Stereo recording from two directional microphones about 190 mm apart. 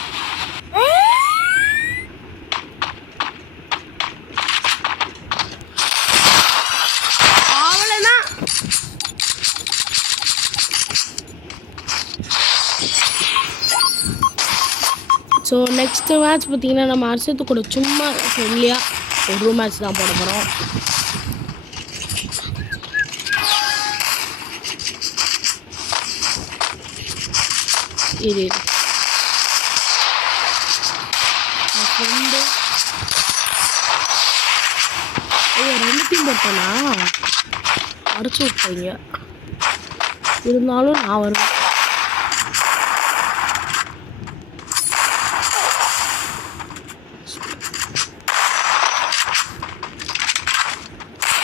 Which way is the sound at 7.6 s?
10° right (ahead or behind).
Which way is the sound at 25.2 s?
45° left (ahead or behind).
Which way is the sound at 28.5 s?
50° left (ahead or behind).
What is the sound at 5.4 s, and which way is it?
Mechanisms, 45° left (ahead or behind).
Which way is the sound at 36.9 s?
40° left (ahead or behind).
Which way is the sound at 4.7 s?
40° left (ahead or behind).